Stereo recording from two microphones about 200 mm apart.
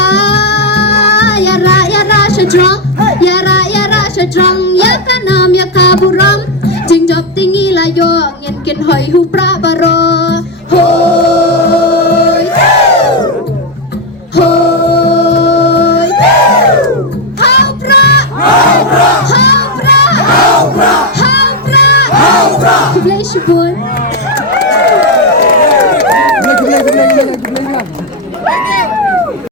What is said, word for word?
Yara yara shadrong, yara yara shadrong, yakanam yakaburam. Jing job tingi la yo, ngin kin hoi hu pra baro. Hoi, hoi, how pra, how pra, how pra, how pra, how pra, how pra. Bless you boy.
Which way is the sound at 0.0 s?
60° left (ahead or behind).